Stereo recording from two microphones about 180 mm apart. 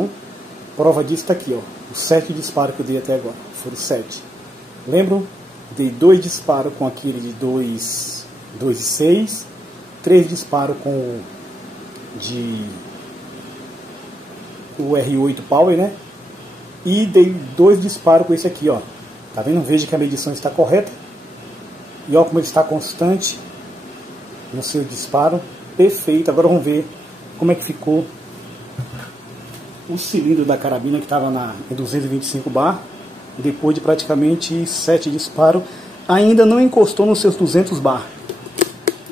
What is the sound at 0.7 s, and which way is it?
Speech, 15° right (ahead or behind).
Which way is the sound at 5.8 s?
20° right (ahead or behind).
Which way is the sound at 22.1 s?
15° right (ahead or behind).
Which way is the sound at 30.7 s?
30° right (ahead or behind).